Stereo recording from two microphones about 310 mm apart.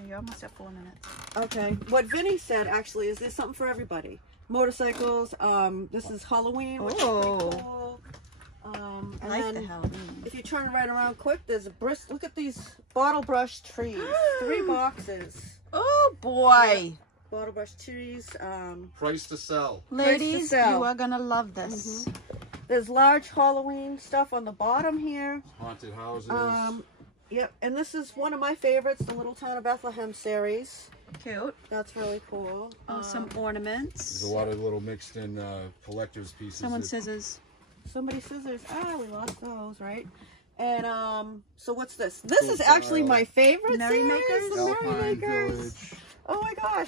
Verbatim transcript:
You almost have four minutes. Okay. What Vinny said actually is there's something for everybody. Motorcycles. Um, this is Halloween. Which oh. Is pretty cool. Um, and I like then the Halloween. If you turn right around quick, there's a brisk. Look at these bottle brush trees. Three boxes. Oh boy. Yeah. Bottle brush trees. Um, Price to sell. Ladies, Price to sell. You are gonna love this. Mm-hmm. There's large Halloween stuff on the bottom here. Haunted houses. Um, yep, and this is one of my favorites, the Little Town of Bethlehem series. Cute. That's really cool. Oh, um, some ornaments. There's a lot of little mixed in uh, collector's pieces. Someone scissors. Somebody scissors. Ah, we lost those, right? And um, so what's this? This cool is actually style. My favorite Merrymakers. The Merrymakers. Oh my gosh,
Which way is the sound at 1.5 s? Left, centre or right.
Centre.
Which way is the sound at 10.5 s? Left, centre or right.
Right.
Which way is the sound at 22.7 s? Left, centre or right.
Left.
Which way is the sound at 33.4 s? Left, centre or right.
Centre.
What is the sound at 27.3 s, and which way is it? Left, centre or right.
Speech, right.